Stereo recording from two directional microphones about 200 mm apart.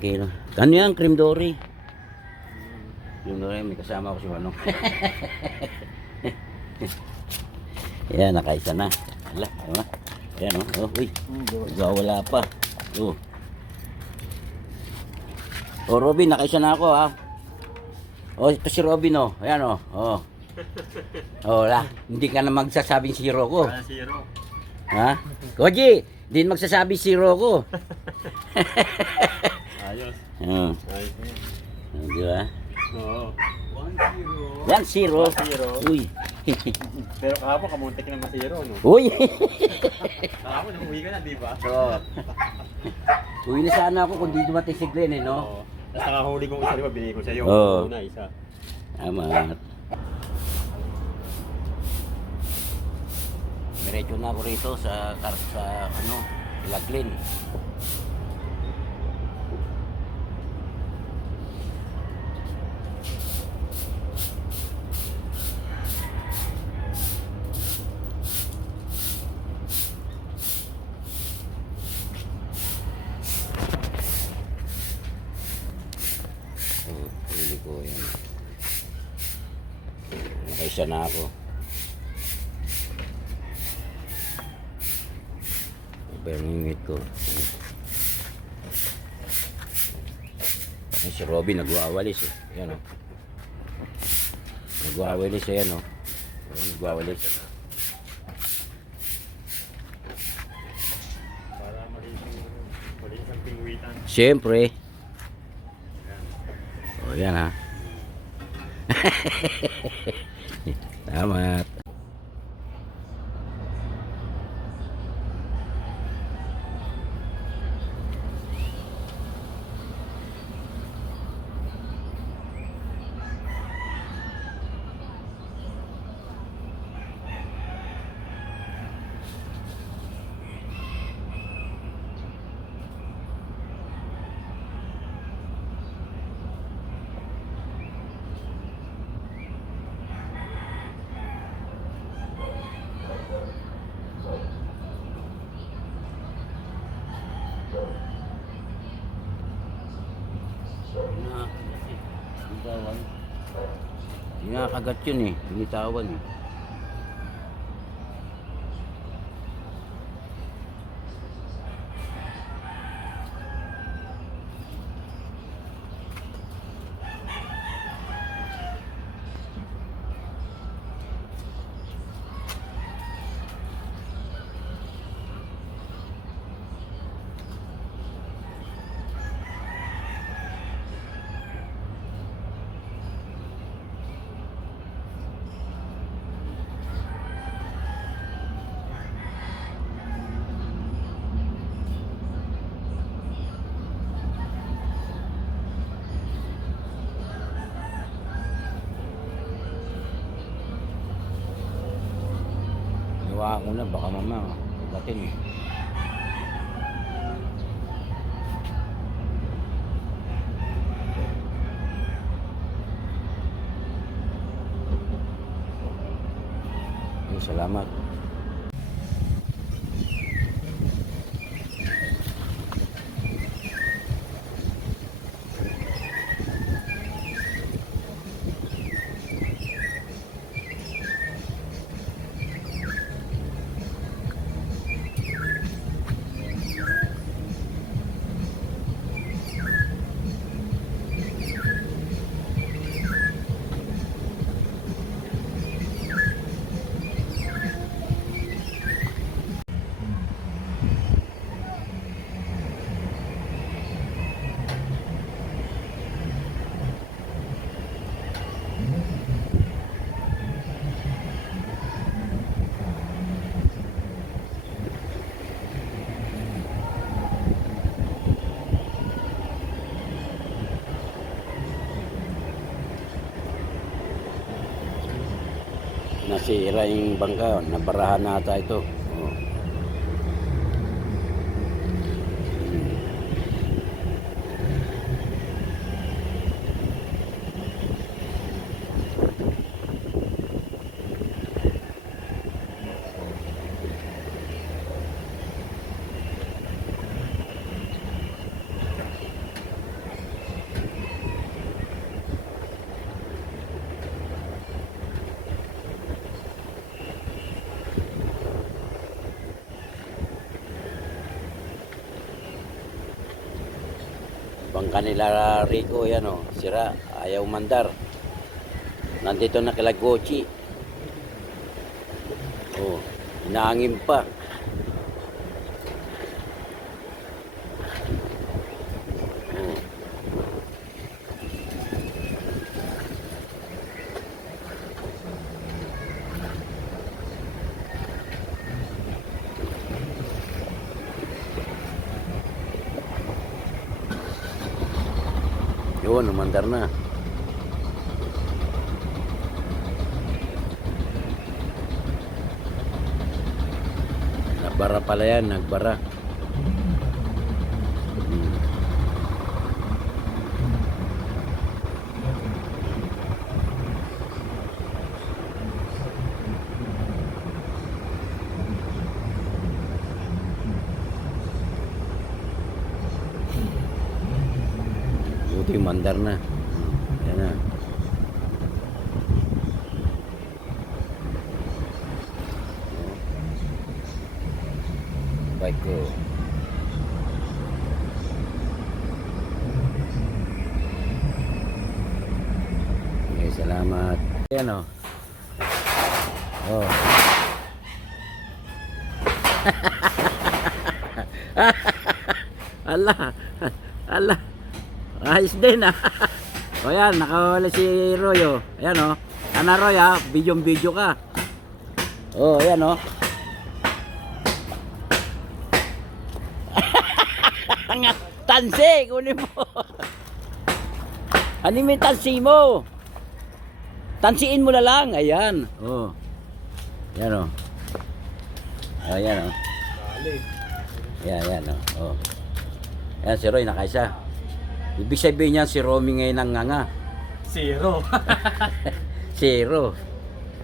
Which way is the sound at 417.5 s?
20° right (ahead or behind).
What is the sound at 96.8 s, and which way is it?
Speech, centre (ahead or behind).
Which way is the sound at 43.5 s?
15° right (ahead or behind).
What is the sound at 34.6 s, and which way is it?
Speech, 5° right (ahead or behind).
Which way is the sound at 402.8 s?
10° right (ahead or behind).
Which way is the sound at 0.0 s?
15° right (ahead or behind).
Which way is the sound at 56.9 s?
Centre (ahead or behind).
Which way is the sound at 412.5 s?
10° right (ahead or behind).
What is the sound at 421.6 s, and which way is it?
Speech, 20° right (ahead or behind).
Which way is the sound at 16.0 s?
15° right (ahead or behind).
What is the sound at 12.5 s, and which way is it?
Typewriter, 5° right (ahead or behind).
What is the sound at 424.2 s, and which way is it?
Speech, 20° right (ahead or behind).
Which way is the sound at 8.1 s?
20° right (ahead or behind).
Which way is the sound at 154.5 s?
10° left (ahead or behind).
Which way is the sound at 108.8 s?
Centre (ahead or behind).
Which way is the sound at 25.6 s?
Centre (ahead or behind).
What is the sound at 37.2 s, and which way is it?
Speech, 20° left (ahead or behind).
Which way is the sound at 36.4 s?
20° right (ahead or behind).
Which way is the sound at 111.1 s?
10° left (ahead or behind).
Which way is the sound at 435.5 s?
5° right (ahead or behind).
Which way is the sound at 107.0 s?
5° right (ahead or behind).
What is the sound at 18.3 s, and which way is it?
Speech, 15° right (ahead or behind).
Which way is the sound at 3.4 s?
Centre (ahead or behind).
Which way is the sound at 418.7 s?
15° right (ahead or behind).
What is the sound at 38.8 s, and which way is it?
Speech, 10° right (ahead or behind).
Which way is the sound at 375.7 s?
5° right (ahead or behind).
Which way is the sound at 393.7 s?
Centre (ahead or behind).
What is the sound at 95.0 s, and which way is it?
Speech, 5° left (ahead or behind).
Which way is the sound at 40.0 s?
45° right (ahead or behind).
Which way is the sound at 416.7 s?
20° right (ahead or behind).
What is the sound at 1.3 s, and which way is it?
Speech, 30° right (ahead or behind).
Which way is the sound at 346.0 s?
Centre (ahead or behind).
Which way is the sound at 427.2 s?
15° right (ahead or behind).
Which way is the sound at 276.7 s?
Centre (ahead or behind).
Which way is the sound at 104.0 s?
Centre (ahead or behind).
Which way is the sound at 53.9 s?
Centre (ahead or behind).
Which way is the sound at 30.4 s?
15° right (ahead or behind).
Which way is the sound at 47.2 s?
10° right (ahead or behind).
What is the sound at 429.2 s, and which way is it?
Speech, 10° right (ahead or behind).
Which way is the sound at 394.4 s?
10° right (ahead or behind).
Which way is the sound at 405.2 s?
10° right (ahead or behind).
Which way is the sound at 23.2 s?
5° right (ahead or behind).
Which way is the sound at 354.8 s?
5° right (ahead or behind).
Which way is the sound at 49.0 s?
5° left (ahead or behind).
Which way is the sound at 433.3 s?
5° right (ahead or behind).